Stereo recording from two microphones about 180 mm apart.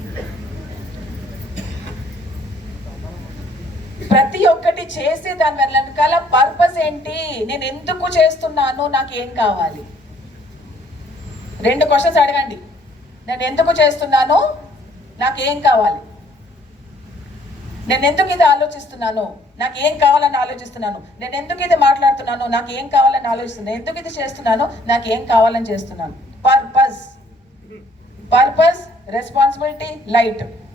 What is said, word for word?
ప్రతి ఒక్కటి చేసే దాని వెనకాల పర్పస్ ఏంటి, నేను ఎందుకు చేస్తున్నాను, నాకు ఏం కావాలి. రెండు క్వశ్చన్స్ అడగండి. నేను ఎందుకు చేస్తున్నాను, నాకు ఏం కావాలి. నేను ఎందుకు ఇది ఆలోచిస్తున్నాను, నాకు ఏం కావాలని ఆలోచిస్తున్నాను. నేను ఎందుకు ఇది మాట్లాడుతున్నాను, నాకు ఏం కావాలని ఆలోచిస్తున్నాను. ఎందుకు ఇది చేస్తున్నాను, నాకు ఏం కావాలని చేస్తున్నాను. Purpose purpose responsibility light.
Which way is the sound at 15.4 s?
80° left.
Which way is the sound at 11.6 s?
85° left.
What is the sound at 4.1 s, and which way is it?
A woman's voice, 90° left.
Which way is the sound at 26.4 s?
80° left.